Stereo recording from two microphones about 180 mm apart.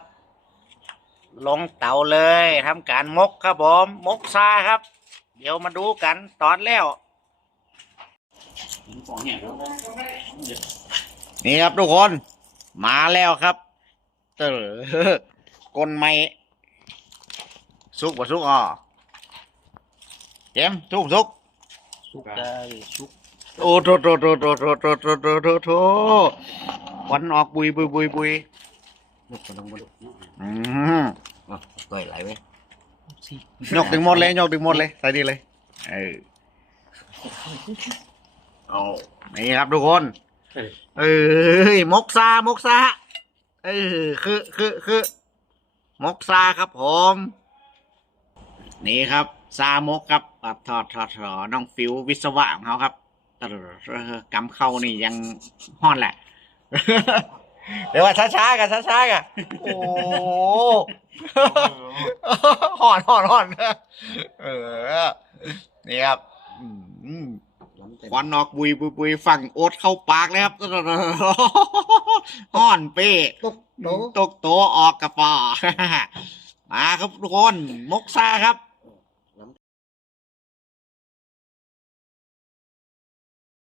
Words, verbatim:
ลงเตาเลยทำการมกครับผมมกซาครับเดี๋ยวมาดูกันตอนแล้วนี่ครับทุกคนมาแล้วครับเต๋อกลไม้สุกบ่สุกอ่ะเจมสุกสุกสุกได้สุกโอ้โถโถโถโถโถโถโถโถโถโถควันออกบุยบุยบุยบุยยกต้องมาดูอืมต่อยไหลไหมยกถึงหมดเลยยกถึงหมดเลยใส่ดีเลยเออเอานี่ครับทุกคนเออมกซามกซาเออคือคือคือมกซาครับผมนี่ครับซามกครับปัดถอดถอดถอดน้องฟิววิศวะของเขาครับกำเข้านี่ยังห่อนแหละเดี๋ยวว่าช้าๆกันช้าๆกันโอ้ห่อนห่อนห่อนเออนี่ครับควันออกบุยบุยบุยฝั่งโอ๊ตเข้าปากเลยครับห่อนเป้ตกโตตกโตออกกระป๋อมาครับทุกคนมกซาครับ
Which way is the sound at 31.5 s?
30° left (ahead or behind).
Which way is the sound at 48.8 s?
10° right (ahead or behind).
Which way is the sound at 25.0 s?
10° right (ahead or behind).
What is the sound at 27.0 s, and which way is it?
Speech, 10° left (ahead or behind).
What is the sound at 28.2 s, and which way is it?
Speech, 5° right (ahead or behind).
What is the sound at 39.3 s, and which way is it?
A man's voice, 10° right (ahead or behind).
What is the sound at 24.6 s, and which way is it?
Speech, 5° left (ahead or behind).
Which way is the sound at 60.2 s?
10° right (ahead or behind).